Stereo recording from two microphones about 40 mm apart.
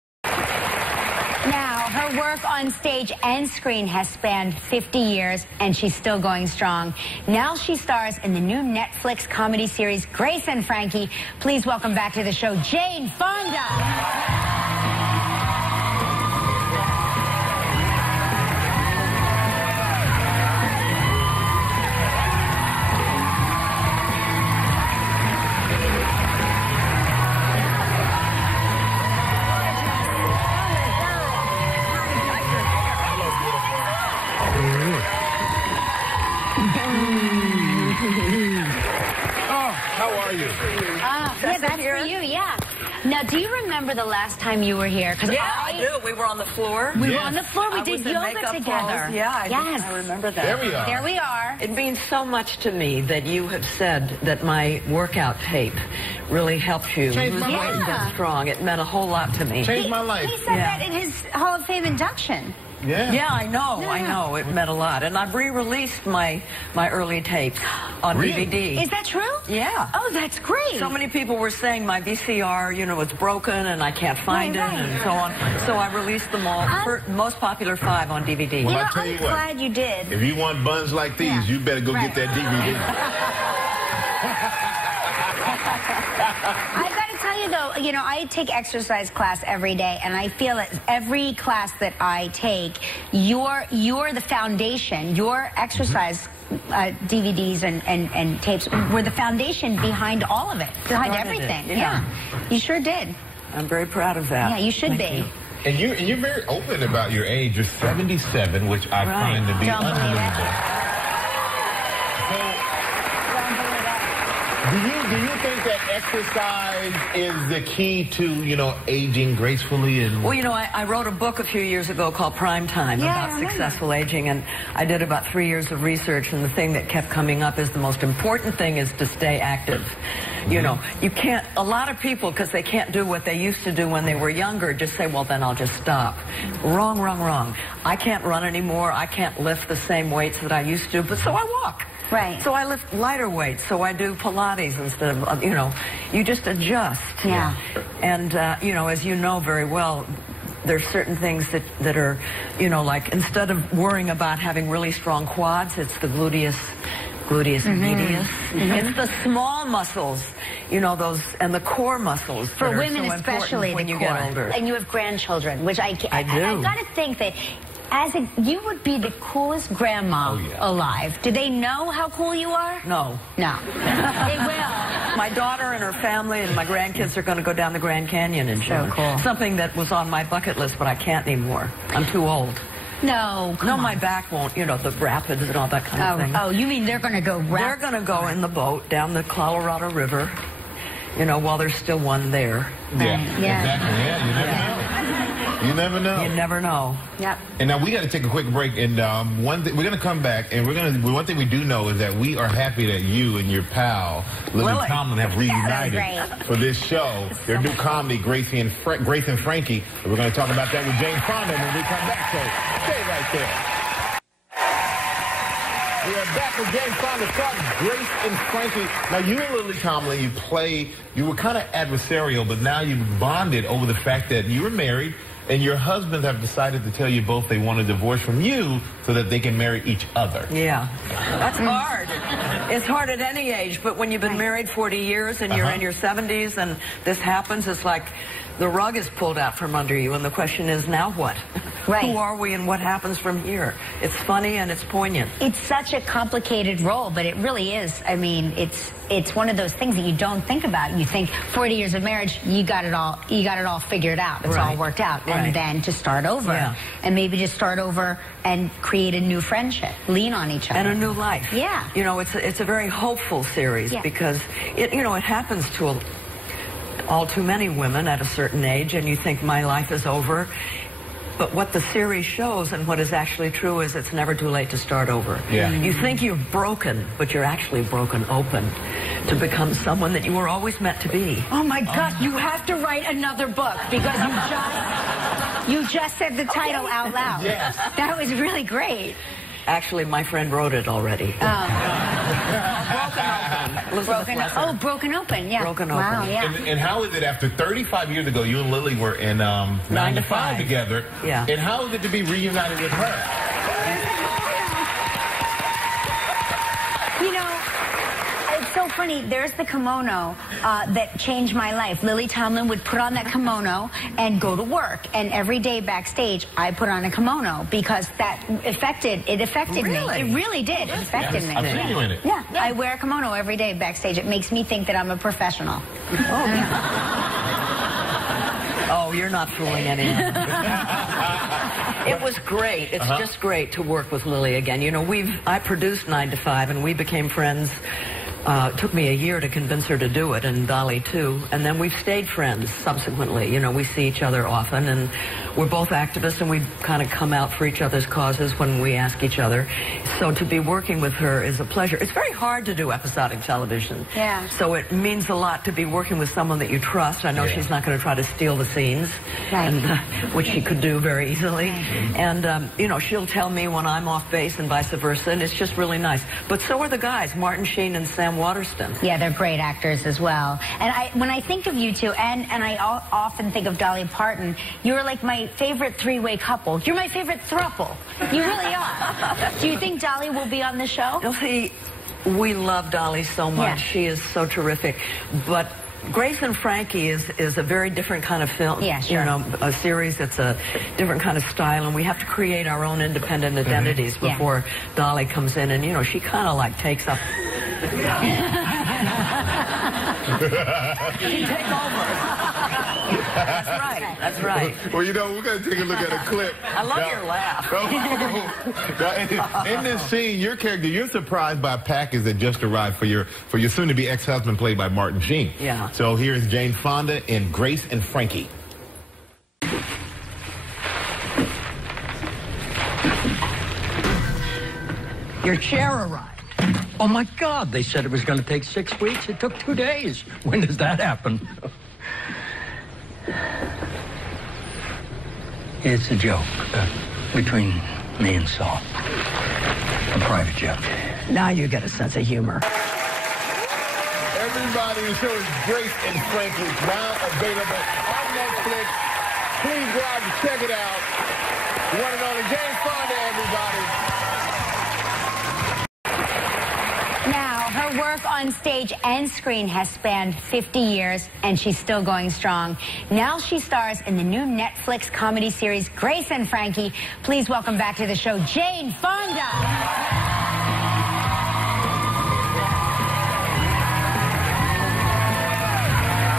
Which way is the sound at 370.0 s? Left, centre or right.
Left.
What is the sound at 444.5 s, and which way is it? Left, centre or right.
A man's voice, left.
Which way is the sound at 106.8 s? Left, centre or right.
Left.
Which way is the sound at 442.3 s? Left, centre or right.
Centre.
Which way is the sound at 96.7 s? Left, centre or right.
Left.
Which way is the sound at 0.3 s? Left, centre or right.
Left.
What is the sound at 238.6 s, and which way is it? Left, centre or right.
A woman's voice, left.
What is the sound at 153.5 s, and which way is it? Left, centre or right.
Speech, centre.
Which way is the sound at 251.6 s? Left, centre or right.
Left.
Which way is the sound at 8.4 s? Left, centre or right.
Centre.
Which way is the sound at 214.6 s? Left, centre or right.
Left.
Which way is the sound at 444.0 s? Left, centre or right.
Left.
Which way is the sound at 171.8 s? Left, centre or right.
Left.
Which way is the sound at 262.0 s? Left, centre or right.
Left.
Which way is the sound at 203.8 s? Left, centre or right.
Centre.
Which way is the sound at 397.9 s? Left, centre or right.
Left.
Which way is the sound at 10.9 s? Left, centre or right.
Left.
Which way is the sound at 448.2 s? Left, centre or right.
Left.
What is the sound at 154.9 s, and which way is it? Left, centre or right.
Speech, left.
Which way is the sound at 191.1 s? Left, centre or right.
Left.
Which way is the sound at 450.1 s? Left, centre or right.
Left.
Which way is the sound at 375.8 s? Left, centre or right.
Centre.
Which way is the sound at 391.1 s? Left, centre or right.
Left.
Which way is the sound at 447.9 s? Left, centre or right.
Left.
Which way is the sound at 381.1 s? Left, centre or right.
Left.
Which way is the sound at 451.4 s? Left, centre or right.
Left.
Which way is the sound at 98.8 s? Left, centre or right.
Left.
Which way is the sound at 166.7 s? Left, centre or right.
Left.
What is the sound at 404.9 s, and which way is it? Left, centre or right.
A man's voice, left.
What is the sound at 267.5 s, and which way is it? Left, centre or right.
Speech, left.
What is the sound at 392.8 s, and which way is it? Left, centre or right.
Speech, left.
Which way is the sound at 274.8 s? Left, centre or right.
Left.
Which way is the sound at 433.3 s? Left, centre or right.
Left.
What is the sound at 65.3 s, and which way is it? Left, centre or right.
A woman's voice, left.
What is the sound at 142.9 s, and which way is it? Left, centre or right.
Speech, left.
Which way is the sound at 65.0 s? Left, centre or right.
Left.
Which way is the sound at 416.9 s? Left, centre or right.
Left.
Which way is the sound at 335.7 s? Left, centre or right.
Left.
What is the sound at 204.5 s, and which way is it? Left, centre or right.
Speech, left.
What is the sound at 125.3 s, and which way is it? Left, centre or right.
Speech, centre.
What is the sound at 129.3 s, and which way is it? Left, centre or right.
Speech, left.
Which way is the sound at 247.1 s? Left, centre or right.
Left.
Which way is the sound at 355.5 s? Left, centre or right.
Left.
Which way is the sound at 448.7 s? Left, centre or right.
Left.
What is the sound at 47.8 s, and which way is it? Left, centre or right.
A woman's voice, left.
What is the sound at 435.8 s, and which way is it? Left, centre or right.
Speech, left.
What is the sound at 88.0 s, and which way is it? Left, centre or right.
Speech, left.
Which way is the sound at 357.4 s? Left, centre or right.
Left.